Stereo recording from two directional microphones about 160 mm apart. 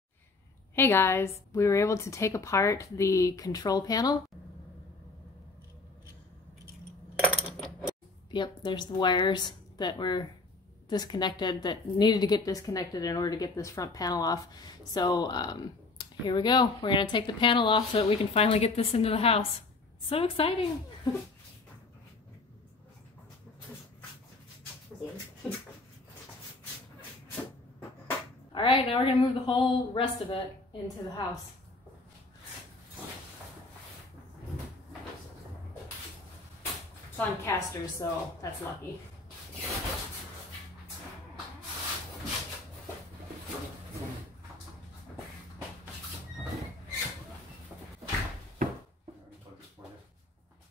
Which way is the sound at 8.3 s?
30° left (ahead or behind).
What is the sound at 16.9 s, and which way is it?
A woman's voice, 30° left (ahead or behind).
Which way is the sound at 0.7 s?
15° left (ahead or behind).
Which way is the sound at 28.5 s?
35° left (ahead or behind).